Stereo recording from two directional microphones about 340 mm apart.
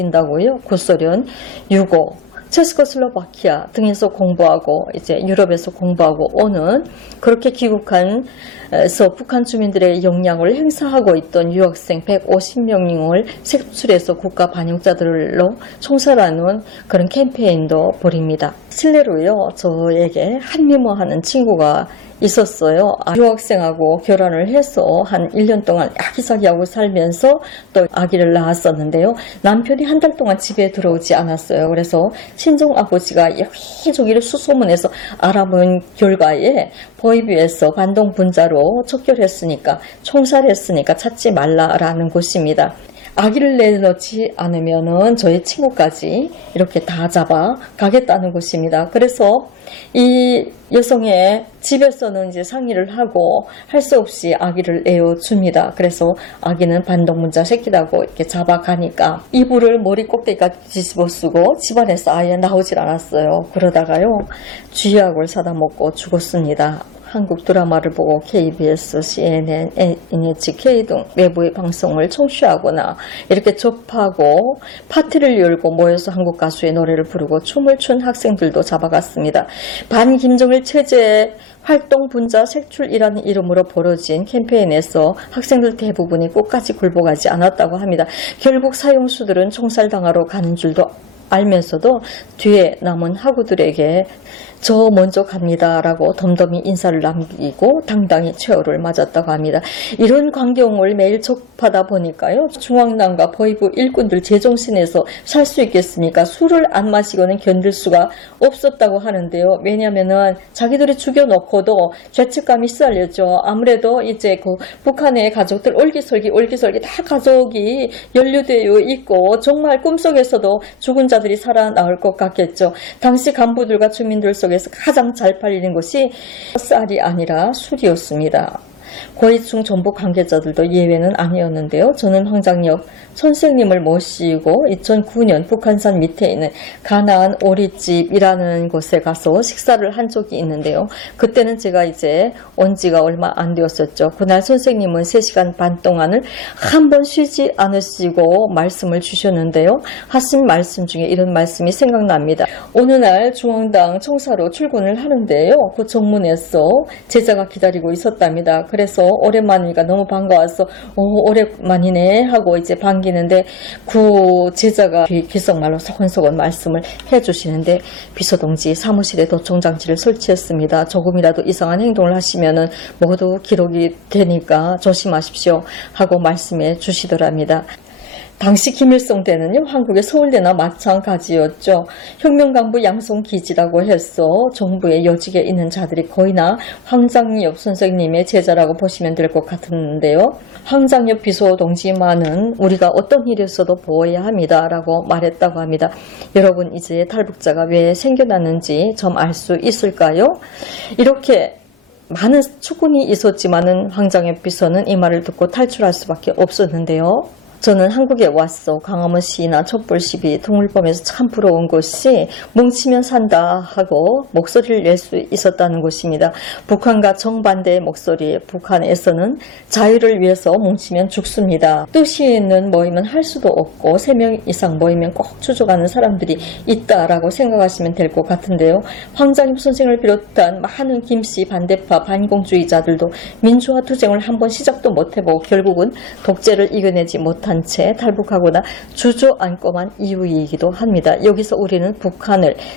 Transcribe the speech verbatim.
다고요. 구소련, 유고, 체스코슬로바키아 등에서 공부하고 이제 유럽에서 공부하고 오는 그렇게 귀국한서 북한 주민들의 역량을 행사하고 있던 유학생 백오십 명을 색출해서 국가 반영자들로 총설하는 그런 캠페인도 벌입니다. 실례로요, 저에게 한미모 하는 친구가 있었어요. 아, 유학생하고 결혼을 해서 한 일 년 동안 아기자기하고 살면서 또 아기를 낳았었는데요. 남편이 한 달 동안 집에 들어오지 않았어요. 그래서 친정아버지가 여기저기를 수소문해서 알아본 결과에 보이비에서 반동 분자로 척결했으니까 총살했으니까 찾지 말라라는 곳입니다. 아기를 내놓지 않으면은 저의 친구까지 이렇게 다 잡아 가겠다는 곳입니다. 그래서 이 여성의 집에서는 이제 상의를 하고 할 수 없이 아기를 내어줍니다. 그래서 아기는 반동문자 새끼라고 이렇게 잡아가니까 이불을 머리 꼭대기까지 뒤집어 쓰고 집안에서 아예 나오질 않았어요. 그러다가요, 쥐약을 사다 먹고 죽었습니다. 한국 드라마를 보고 케이비에스, 씨엔엔, 엔에이치케이 등 외부의 방송을 청취하거나 이렇게 접하고 파티를 열고 모여서 한국 가수의 노래를 부르고 춤을 춘 학생들도 잡아갔습니다. 반김정일 체제 활동 분자 색출이라는 이름으로 벌어진 캠페인에서 학생들 대부분이 끝까지 굴복하지 않았다고 합니다. 결국 사형수들은 총살당하러 가는 줄도 알면서도 뒤에 남은 학우들에게 저 먼저 갑니다 라고 덤덤히 인사를 남기고 당당히 최후를 맞았다고 합니다. 이런 광경을 매일 접하다 보니까요, 중앙당과 보이부 일꾼들 제정신에서 살 수 있겠습니까? 술을 안 마시고는 견딜 수가 없었다고 하는데요. 왜냐면은 자기들이 죽여놓고도 죄책감이 시달렸죠. 아무래도 이제 그 북한의 가족들 올기설기 올기설기 다 가족이 연루되어 있고 정말 꿈속에서도 죽은 자들이 살아나올 것 같겠죠. 당시 간부들과 주민들 속에서 가장 잘 팔리는 것이 쌀이 아니라 술이었습니다. 고위층 정부 관계자들도 예외는 아니었는데요. 저는 황장엽 선생님을 모시고 이천구 년 북한산 밑에 있는 가나안 오리집이라는 곳에 가서 식사를 한 적이 있는데요. 그때는 제가 이제 온 지가 얼마 안 되었었죠. 그날 선생님은 세 시간 반 동안을 한 번 쉬지 않으시고 말씀을 주셨는데요. 하신 말씀 중에 이런 말씀이 생각납니다. 어느 날 중앙당 청사로 출근을 하는데요. 그 정문에서 제자가 기다리고 있었답니다. 그래서 오랜만이니까 너무 반가워서 오, 오랜만이네 하고 이제 반기는데 그 제자가 귓속말로 소곤소곤 말씀을 해주시는데 비서동지 사무실에 도청장치를 설치했습니다. 조금이라도 이상한 행동을 하시면은 모두 기록이 되니까 조심하십시오 하고 말씀해 주시더랍니다. 당시 김일성 때는요, 한국의 서울대나 마찬가지였죠. 혁명간부 양성기지라고 해서 정부의 요직에 있는 자들이 거의나 황장엽 선생님의 제자라고 보시면 될 것 같은데요. 황장엽 비서 동지만은 우리가 어떤 일이 있어도 보호해야 합니다 라고 말했다고 합니다. 여러분, 이제 탈북자가 왜 생겨났는지 좀 알 수 있을까요? 이렇게 많은 추궁이 있었지만은 황장엽 비서는 이 말을 듣고 탈출할 수밖에 없었는데요. 저는 한국에 왔어. 광화문 시위나 촛불 시위, 통일범에서 참 부러운 것이 뭉치면 산다 하고 목소리를 낼 수 있었다는 것입니다. 북한과 정반대의 목소리, 북한에서는 자유를 위해서 뭉치면 죽습니다. 뜻이 있는 모임은 할 수도 없고 세 명 이상 모이면 꼭 추적하는 사람들이 있다라고 생각하시면 될 것 같은데요. 황장엽 선생을 비롯한 많은 김씨 반대파 반공주의자들도 민주화 투쟁을 한번 시작도 못해보고 결국은 독재를 이겨내지 못한 채 탈북하거나 주저앉고만 이유이기도 합니다. 여기서 우리는 북한을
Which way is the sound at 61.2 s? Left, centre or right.
Left.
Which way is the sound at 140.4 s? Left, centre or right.
Left.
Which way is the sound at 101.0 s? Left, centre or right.
Left.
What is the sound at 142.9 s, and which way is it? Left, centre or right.
A woman's voice, centre.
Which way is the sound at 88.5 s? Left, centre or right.
Centre.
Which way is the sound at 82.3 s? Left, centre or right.
Centre.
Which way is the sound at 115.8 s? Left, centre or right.
Centre.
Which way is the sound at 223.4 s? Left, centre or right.
Left.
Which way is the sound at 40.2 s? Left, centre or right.
Centre.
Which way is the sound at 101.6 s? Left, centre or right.
Centre.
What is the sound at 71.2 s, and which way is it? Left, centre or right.
A woman's voice, centre.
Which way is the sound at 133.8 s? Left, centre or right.
Centre.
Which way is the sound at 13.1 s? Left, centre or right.
Centre.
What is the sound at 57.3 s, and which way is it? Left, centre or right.
Speech, centre.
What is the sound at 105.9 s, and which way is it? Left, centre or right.
A woman's voice, centre.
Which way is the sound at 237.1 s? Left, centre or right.
Left.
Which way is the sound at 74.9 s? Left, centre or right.
Centre.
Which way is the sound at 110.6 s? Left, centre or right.
Centre.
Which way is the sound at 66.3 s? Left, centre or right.
Centre.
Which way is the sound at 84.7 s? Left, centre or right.
Centre.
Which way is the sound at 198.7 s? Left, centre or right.
Centre.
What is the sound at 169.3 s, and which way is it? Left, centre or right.
A woman's voice, centre.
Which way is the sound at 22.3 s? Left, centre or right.
Centre.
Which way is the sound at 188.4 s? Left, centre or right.
Centre.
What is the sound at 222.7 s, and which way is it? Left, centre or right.
A woman's voice, centre.